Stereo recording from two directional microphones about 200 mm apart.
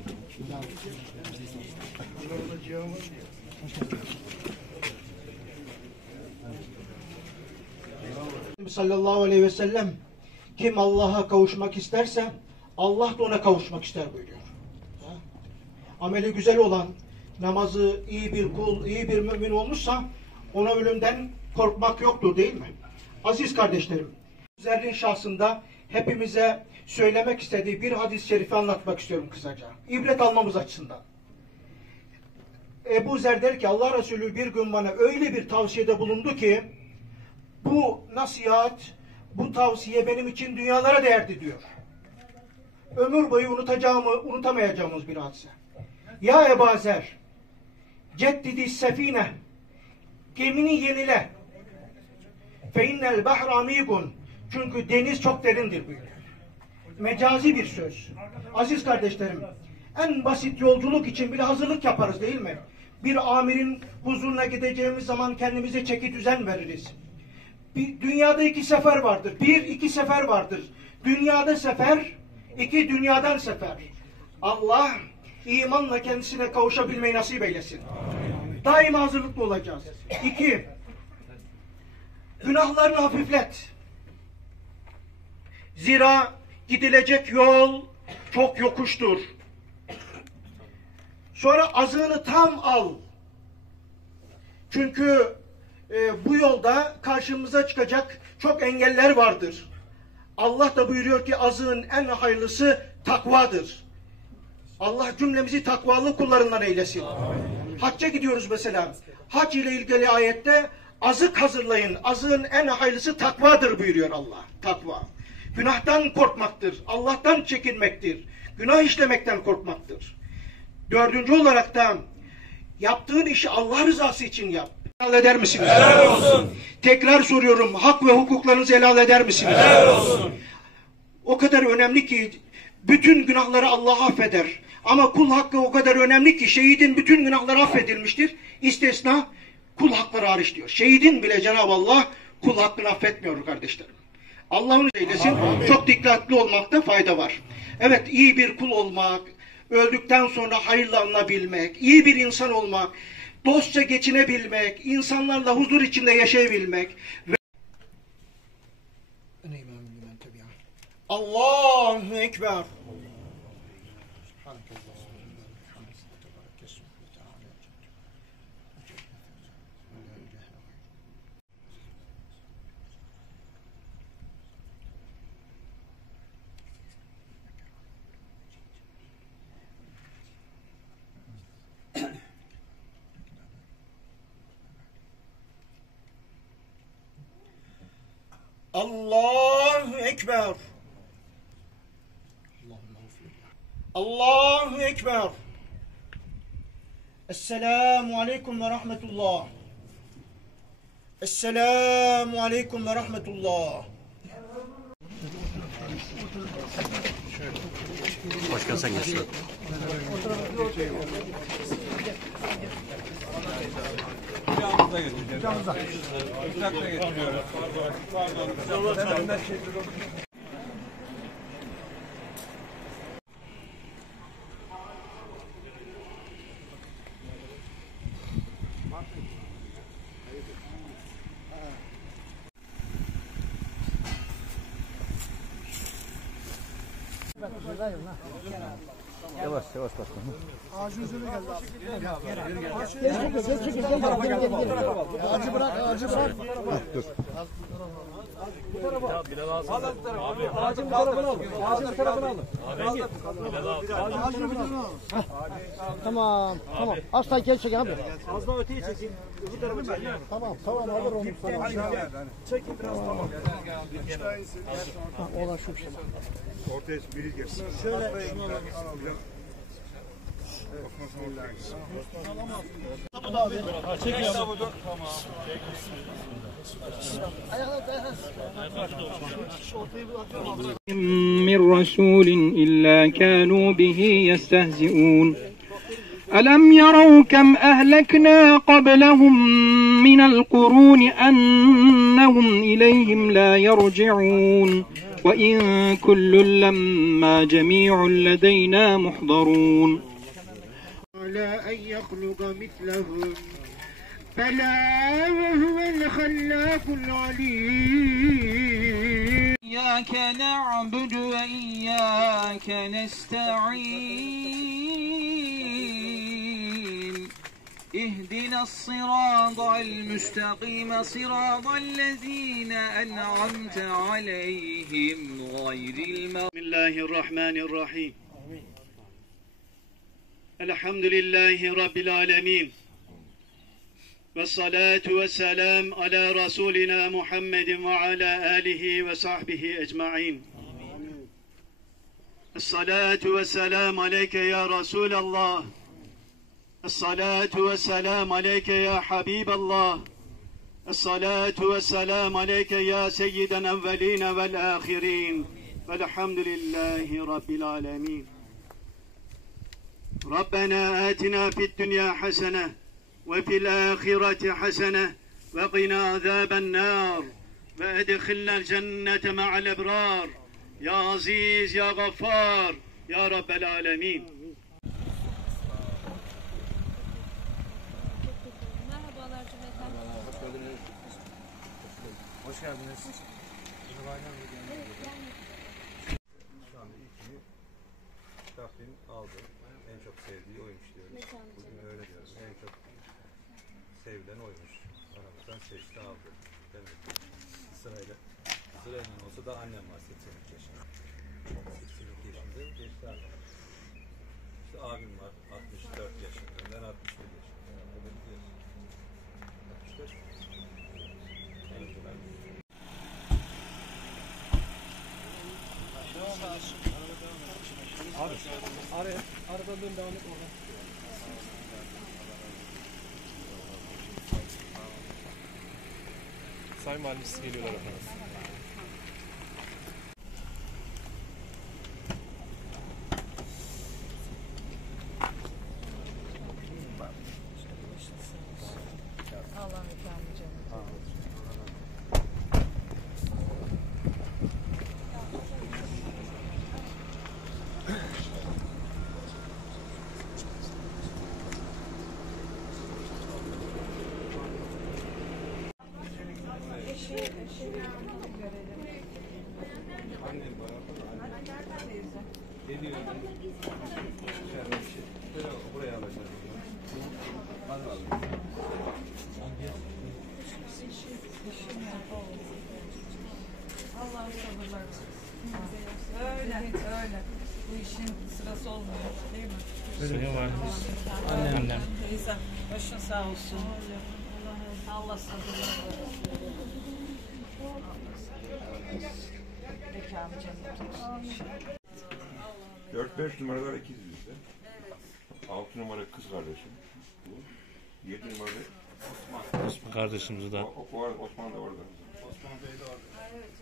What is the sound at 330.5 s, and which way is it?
Speech, 55° right (ahead or behind).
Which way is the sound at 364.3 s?
60° right (ahead or behind).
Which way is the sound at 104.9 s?
55° right (ahead or behind).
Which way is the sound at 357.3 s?
30° right (ahead or behind).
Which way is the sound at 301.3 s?
65° right (ahead or behind).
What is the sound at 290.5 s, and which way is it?
Speech, 5° left (ahead or behind).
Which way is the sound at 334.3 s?
60° right (ahead or behind).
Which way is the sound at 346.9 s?
30° right (ahead or behind).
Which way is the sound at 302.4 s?
50° right (ahead or behind).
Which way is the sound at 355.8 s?
30° right (ahead or behind).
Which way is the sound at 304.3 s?
65° right (ahead or behind).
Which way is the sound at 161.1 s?
5° right (ahead or behind).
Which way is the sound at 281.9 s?
10° right (ahead or behind).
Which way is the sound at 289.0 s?
10° right (ahead or behind).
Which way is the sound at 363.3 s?
45° right (ahead or behind).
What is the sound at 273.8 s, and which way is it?
A man's voice, 15° left (ahead or behind).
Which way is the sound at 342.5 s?
55° right (ahead or behind).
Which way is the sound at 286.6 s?
10° right (ahead or behind).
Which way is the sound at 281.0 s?
10° right (ahead or behind).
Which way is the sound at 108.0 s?
55° right (ahead or behind).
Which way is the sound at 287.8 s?
10° right (ahead or behind).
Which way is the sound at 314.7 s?
55° right (ahead or behind).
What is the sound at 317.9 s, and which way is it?
Speech, 55° right (ahead or behind).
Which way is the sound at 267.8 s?
25° right (ahead or behind).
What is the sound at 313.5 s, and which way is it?
Speech, 40° right (ahead or behind).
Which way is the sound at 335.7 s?
55° right (ahead or behind).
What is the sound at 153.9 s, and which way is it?
Speech, 45° right (ahead or behind).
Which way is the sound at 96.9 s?
55° right (ahead or behind).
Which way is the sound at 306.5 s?
65° right (ahead or behind).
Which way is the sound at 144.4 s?
65° right (ahead or behind).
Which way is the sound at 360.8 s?
35° right (ahead or behind).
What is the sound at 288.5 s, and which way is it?
Speech, 5° left (ahead or behind).